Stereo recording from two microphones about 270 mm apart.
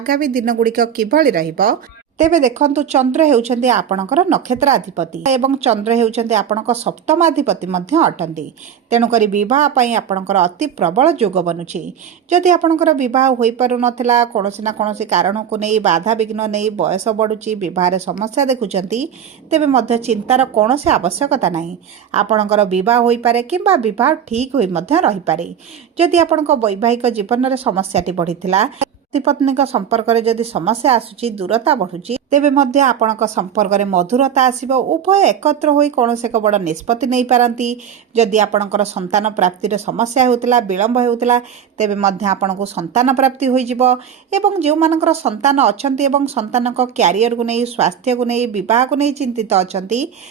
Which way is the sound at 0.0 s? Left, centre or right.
Right.